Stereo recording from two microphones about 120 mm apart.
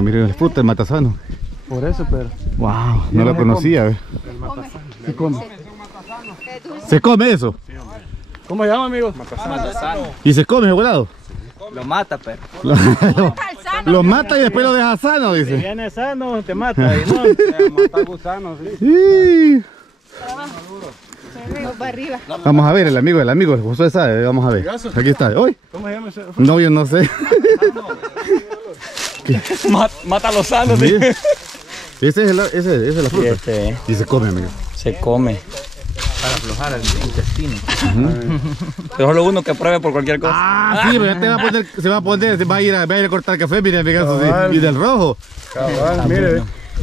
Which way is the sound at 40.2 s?
45° right (ahead or behind).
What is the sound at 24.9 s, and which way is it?
Speech, 45° right (ahead or behind).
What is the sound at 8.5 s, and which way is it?
Speech, centre (ahead or behind).